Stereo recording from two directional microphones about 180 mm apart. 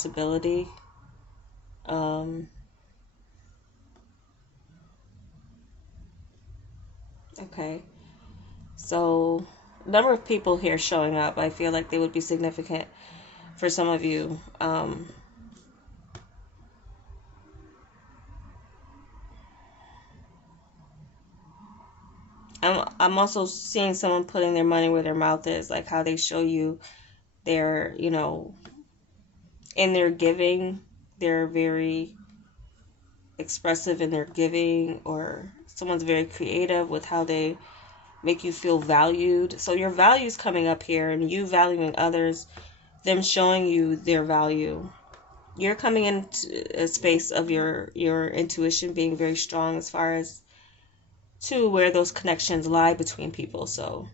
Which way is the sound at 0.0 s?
30° left (ahead or behind).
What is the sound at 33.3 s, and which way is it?
Speech, 35° left (ahead or behind).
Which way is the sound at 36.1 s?
35° left (ahead or behind).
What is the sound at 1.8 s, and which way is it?
Speech, 35° left (ahead or behind).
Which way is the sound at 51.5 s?
40° left (ahead or behind).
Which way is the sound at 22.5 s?
35° left (ahead or behind).